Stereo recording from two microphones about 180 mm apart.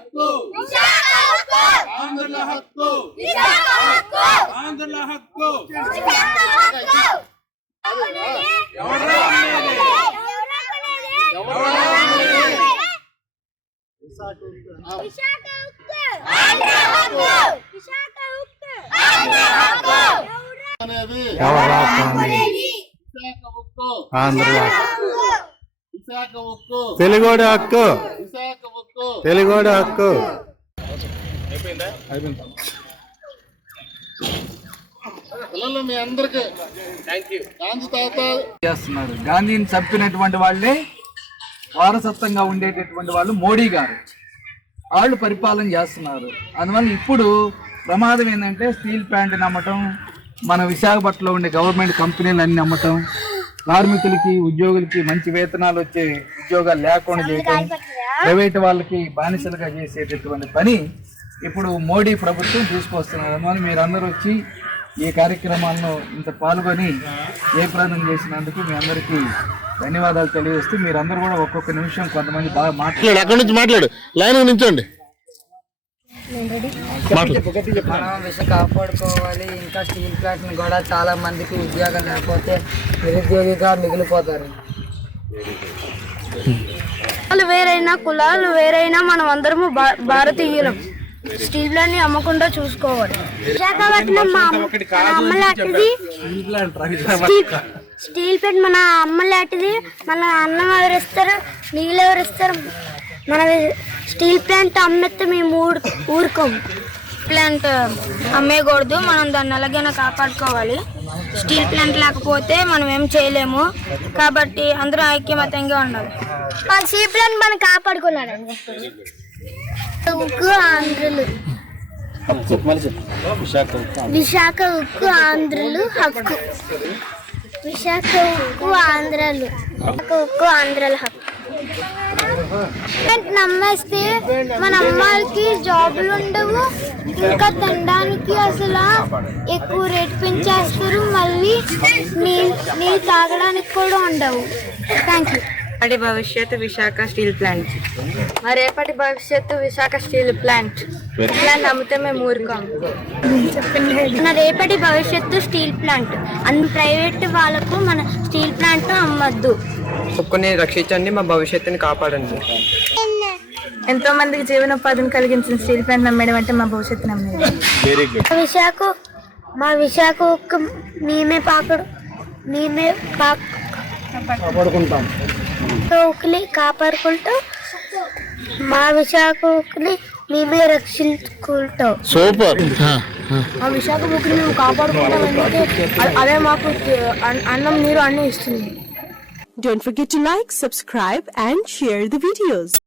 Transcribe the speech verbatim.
ఆంధ్రుల హక్కు ఆంధ్రుల హక్కు తెలుగోడు హక్కు తెలుగోడు హక్కు అయిపోయిందా అయిపోయింది మీ అందరికీ చేస్తున్నారు. గాంధీని చంపినటువంటి వాళ్ళే వారసత్వంగా ఉండేటటువంటి వాళ్ళు మోడీ గారు, వాళ్ళు పరిపాలన చేస్తున్నారు. అందువల్ల ఇప్పుడు ప్రమాదం ఏంటంటే స్టీల్ ప్లాంట్ నమ్మటం, మన విశాఖపట్నంలో ఉండే గవర్నమెంట్ కంపెనీలు అన్ని నమ్మటం, కార్మికులకి ఉద్యోగులకి మంచి వేతనాలు వచ్చే ఉద్యోగాలు లేకుండా చేయటం, ప్రైవేట్ వాళ్ళకి బానిసలుగా చేసేటటువంటి పని ఇప్పుడు మోడీ ప్రభుత్వం తీసుకొస్తున్నారు. అందువల్ల మీరందరూ వచ్చి ఈ కార్యక్రమాలను ఇంత పాల్గొని జయప్రదం చేసినందుకు మీ అందరికీ ధన్యవాదాలు తెలియజేస్తూ మీరందరూ కూడా ఒక్కొక్క నిమిషం కొంతమంది బాగా మాట్లాడు అక్కడి నుంచి మాట్లాడు లైన్ నించండి. మనం విషయం కాపాడుకోవాలి. ఇంకా స్టీల్ ప్లాంట్ని కూడా చాలా మందికి ఉద్యోగం లేకపోతే నిరుద్యోగిగా మిగిలిపోతారు. వేరైనా కులాలు వేరైనా మనం అందరము భారతీయులం. స్టీల్ ప్లాంట్ ని అమ్మకుండా చూసుకోవాలి. విశాఖపట్నం అమ్మ లాంటిది, స్టీల్ ప్లాంట్ మన అమ్మ లాంటిది. మన అన్నం ఎవరిస్తారు, నీళ్ళు ఎవరిస్తారు? మన స్టీల్ ప్లాంట్ అమ్మేస్తే మేము ఊరుకోము. ప్లాంట్ అమ్మేయకూడదు, మనం దాన్ని అలాగైనా కాపాడుకోవాలి. స్టీల్ ప్లాంట్ లేకపోతే మనం ఏం చేయలేము, కాబట్టి అందరూ ఐక్యమత్యంగా ఉండాలి. మన స్టీల్ ప్లాంట్ మనం కాపాడుకున్నాడండి. విశాఖ ఉక్కు ఆంధ్రులు హక్కు. విశాఖ ఉక్కు ఆంధ్రలు ఉక్కు ఆంధ్రల హక్కు. నమ్మేస్తే మన అమ్మాయికి జాబులు ఉండవు, ఇంకా తినడానికి అసలు ఎక్కువ రేట్ పెంచేస్తారు, మళ్ళీ నీళ్ళు తాగడానికి కూడా ఉండవు. Thank you. రేపటి భవిష్యత్తు విశాఖ స్టీల్ ప్లాంట్. మా రేపటి భవిష్యత్తు విశాఖ స్టీల్ ప్లాంట్. ప్లాంట్ అమ్మితే మేము ఊరుకోం. మన రేపటి భవిష్యత్తు స్టీల్ ప్లాంట్. అన్ని ప్రైవేట్ వాళ్ళకు మన స్టీల్ ప్లాంట్ అమ్మద్దు. ఉక్కుని రక్షించండి, మా భవిష్యత్తుని కాపాడండి. ఎంతో మందికి జీవనోపాధిని కలిగించిన స్టీల్ ప్లాంట్ నమ్మేయడం అంటే మా భవిష్యత్తు నమ్మేయడం. విశాఖ మా విశాఖ ఉక్కు మేమే పాకడు మేమే కాపాడుకుంటాం. ఉక్కుని కాపాడుకుంటూ మా విశాఖ ఉక్కుని మేమే రక్షించుకుంటాం. సూపర్. మా విశాఖ ఉక్కుని మేము కాపాడుకుంటాం, ఎందుకంటే అదే మాకు అన్నం నీరు అన్నీ ఇస్తుంది. Don't forget to like, subscribe and share the videos.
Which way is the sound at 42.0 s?
20° left (ahead or behind).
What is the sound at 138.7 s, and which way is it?
A child's voice, 10° left (ahead or behind).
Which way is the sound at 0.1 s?
20° left (ahead or behind).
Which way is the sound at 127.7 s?
5° left (ahead or behind).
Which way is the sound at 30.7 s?
50° left (ahead or behind).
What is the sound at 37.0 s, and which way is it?
A man's voice, centre (ahead or behind).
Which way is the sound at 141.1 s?
Centre (ahead or behind).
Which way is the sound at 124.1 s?
10° right (ahead or behind).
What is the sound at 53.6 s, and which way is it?
Speech, 5° right (ahead or behind).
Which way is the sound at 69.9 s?
20° right (ahead or behind).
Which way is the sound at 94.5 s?
50° right (ahead or behind).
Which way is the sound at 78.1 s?
5° left (ahead or behind).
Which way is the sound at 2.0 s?
20° left (ahead or behind).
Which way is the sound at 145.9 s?
5° left (ahead or behind).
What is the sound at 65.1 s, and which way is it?
A man's voice, 25° right (ahead or behind).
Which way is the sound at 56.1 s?
15° right (ahead or behind).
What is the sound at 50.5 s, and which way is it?
Speech, 5° left (ahead or behind).